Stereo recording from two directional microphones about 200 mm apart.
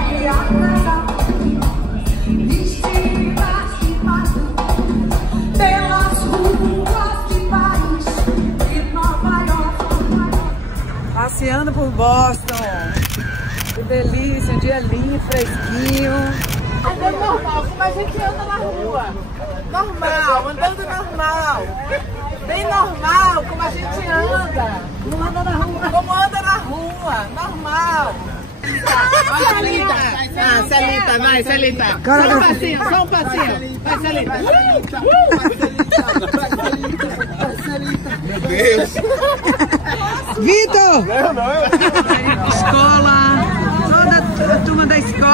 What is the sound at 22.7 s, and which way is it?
Hubbub, 10° right (ahead or behind).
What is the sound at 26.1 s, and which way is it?
Vehicle, 15° right (ahead or behind).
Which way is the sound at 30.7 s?
40° left (ahead or behind).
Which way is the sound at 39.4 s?
15° right (ahead or behind).